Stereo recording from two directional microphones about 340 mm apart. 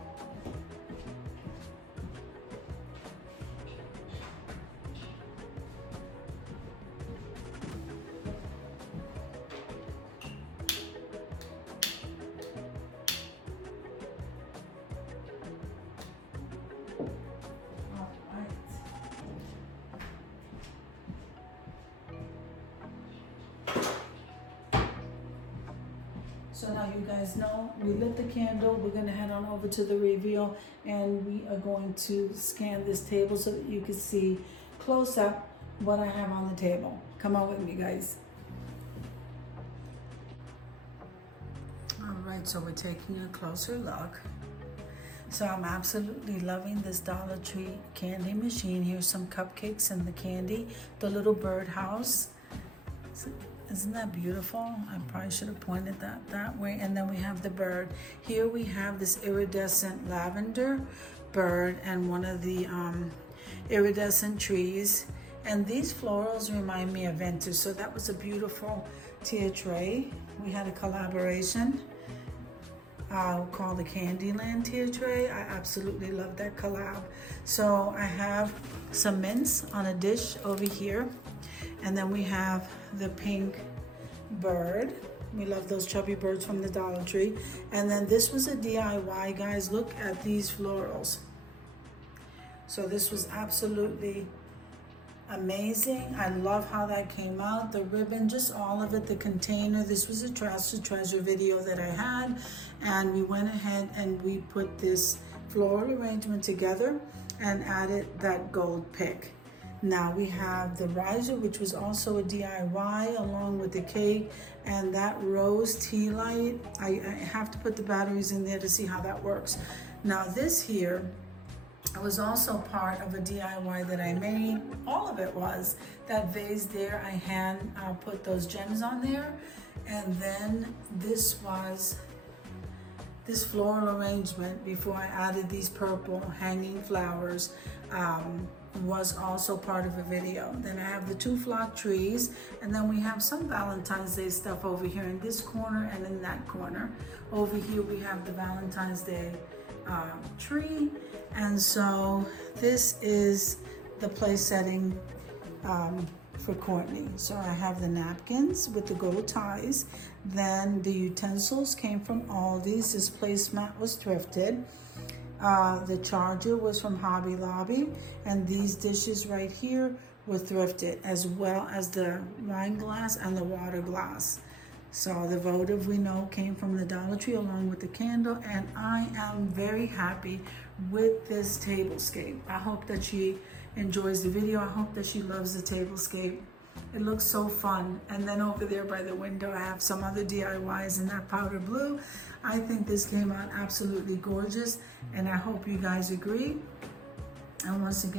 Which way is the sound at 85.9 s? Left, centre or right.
Centre.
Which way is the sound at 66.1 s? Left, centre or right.
Centre.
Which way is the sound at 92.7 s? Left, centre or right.
Centre.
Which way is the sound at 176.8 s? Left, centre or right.
Centre.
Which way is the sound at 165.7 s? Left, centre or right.
Centre.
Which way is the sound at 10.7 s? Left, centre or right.
Centre.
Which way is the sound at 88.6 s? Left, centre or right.
Centre.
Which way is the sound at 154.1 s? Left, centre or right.
Centre.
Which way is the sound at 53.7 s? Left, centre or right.
Centre.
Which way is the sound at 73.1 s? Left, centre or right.
Centre.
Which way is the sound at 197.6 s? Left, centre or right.
Centre.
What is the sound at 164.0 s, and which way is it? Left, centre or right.
Speech, right.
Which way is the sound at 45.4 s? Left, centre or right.
Centre.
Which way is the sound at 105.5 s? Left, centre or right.
Centre.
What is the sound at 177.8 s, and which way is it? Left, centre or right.
A woman's voice, centre.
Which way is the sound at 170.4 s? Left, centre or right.
Centre.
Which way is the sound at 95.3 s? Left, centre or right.
Centre.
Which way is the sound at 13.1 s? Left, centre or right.
Centre.